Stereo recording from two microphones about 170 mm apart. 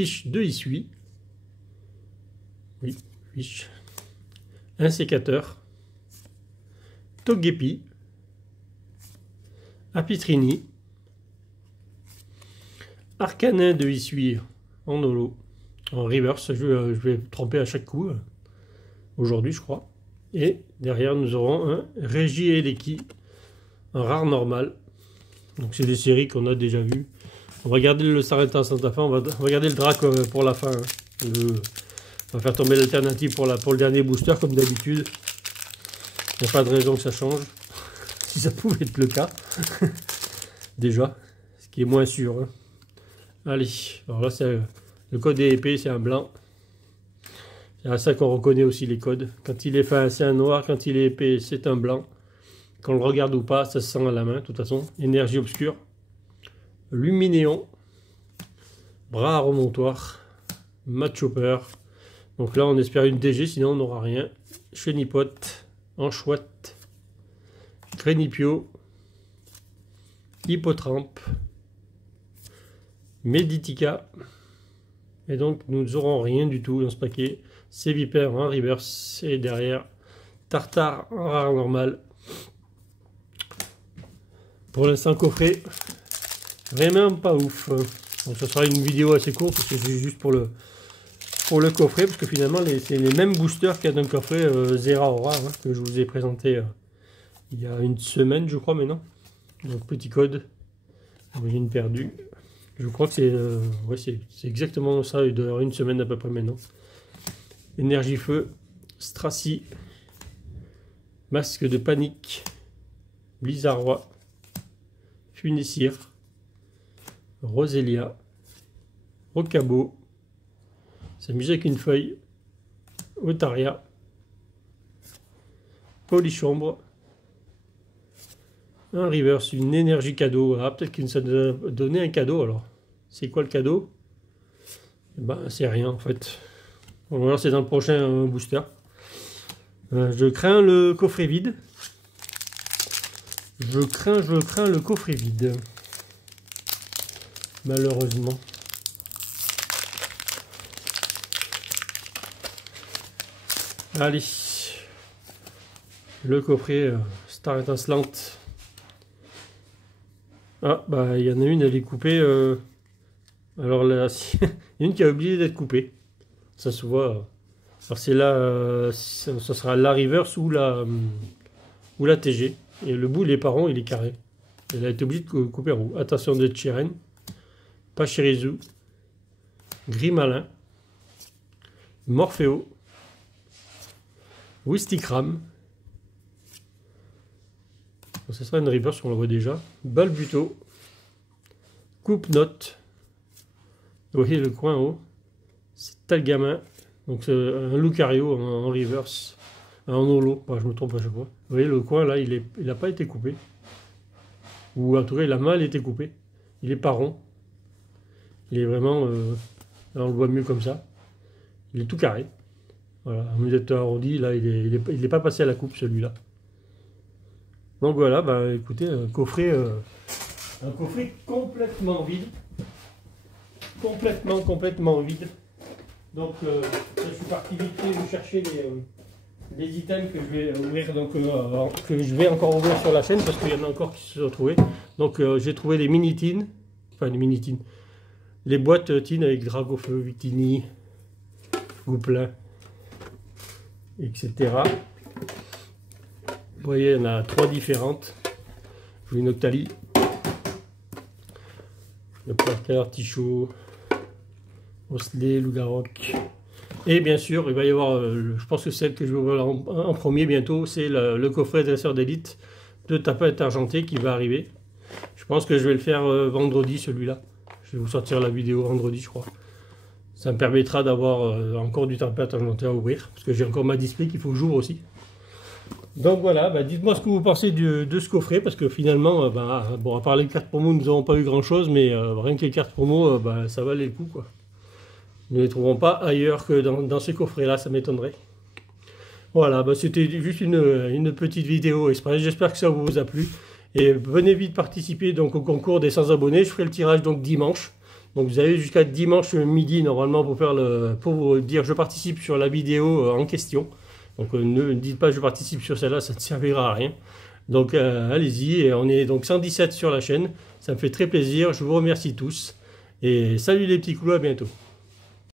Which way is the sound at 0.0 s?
Centre (ahead or behind).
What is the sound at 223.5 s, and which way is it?
Speech, 35° left (ahead or behind).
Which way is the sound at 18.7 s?
Centre (ahead or behind).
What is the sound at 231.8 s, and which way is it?
Speech, 5° left (ahead or behind).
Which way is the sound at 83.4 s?
10° right (ahead or behind).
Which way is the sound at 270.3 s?
5° right (ahead or behind).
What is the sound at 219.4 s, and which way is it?
Speech, 10° left (ahead or behind).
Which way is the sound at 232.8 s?
20° left (ahead or behind).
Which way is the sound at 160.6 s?
10° right (ahead or behind).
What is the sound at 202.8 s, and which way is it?
Speech, centre (ahead or behind).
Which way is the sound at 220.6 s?
45° left (ahead or behind).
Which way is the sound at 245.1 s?
10° left (ahead or behind).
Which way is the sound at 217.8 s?
5° right (ahead or behind).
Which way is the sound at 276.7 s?
45° left (ahead or behind).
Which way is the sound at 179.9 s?
Centre (ahead or behind).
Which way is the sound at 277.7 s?
15° right (ahead or behind).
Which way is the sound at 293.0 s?
Centre (ahead or behind).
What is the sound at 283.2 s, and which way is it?
A man's voice, 10° right (ahead or behind).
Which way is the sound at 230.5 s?
50° left (ahead or behind).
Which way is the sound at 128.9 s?
Centre (ahead or behind).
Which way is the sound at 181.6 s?
Centre (ahead or behind).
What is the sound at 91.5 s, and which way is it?
Speech, 20° right (ahead or behind).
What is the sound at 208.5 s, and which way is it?
Speech, 5° right (ahead or behind).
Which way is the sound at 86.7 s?
5° right (ahead or behind).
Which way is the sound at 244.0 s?
10° left (ahead or behind).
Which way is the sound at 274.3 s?
5° right (ahead or behind).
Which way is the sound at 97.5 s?
20° right (ahead or behind).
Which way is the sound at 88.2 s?
Centre (ahead or behind).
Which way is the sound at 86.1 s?
15° left (ahead or behind).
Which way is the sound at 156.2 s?
5° right (ahead or behind).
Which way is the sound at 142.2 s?
10° left (ahead or behind).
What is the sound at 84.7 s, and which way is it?
Speech, 35° right (ahead or behind).